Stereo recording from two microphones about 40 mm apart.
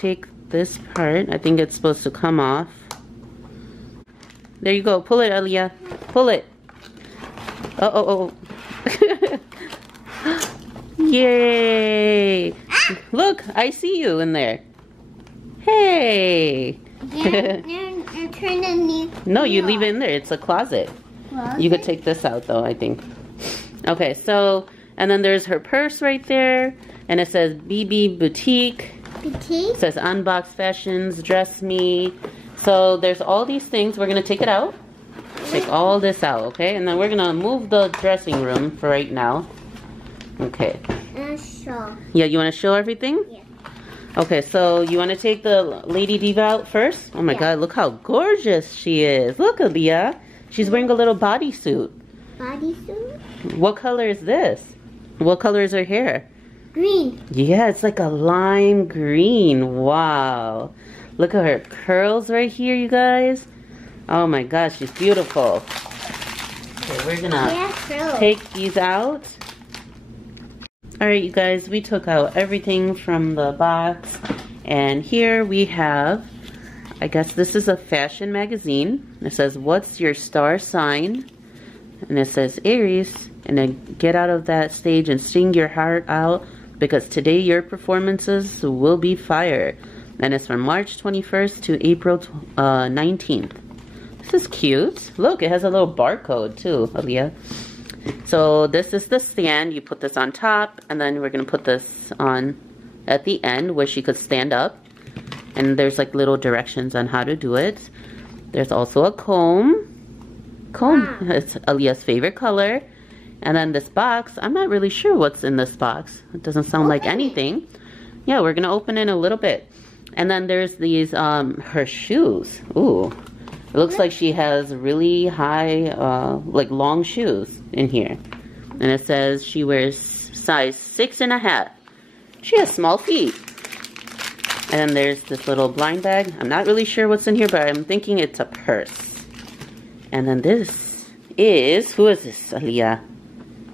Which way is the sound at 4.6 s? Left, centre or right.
Left.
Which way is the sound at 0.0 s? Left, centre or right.
Left.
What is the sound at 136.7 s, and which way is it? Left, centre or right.
Speech, left.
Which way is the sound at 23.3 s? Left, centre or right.
Left.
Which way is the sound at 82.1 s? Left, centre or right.
Left.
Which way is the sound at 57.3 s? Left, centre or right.
Left.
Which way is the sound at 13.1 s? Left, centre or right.
Left.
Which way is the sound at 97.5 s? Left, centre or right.
Left.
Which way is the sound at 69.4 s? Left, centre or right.
Centre.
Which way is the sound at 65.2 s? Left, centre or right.
Centre.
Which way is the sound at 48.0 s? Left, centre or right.
Left.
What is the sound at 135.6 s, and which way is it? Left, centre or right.
Speech, centre.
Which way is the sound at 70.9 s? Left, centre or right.
Left.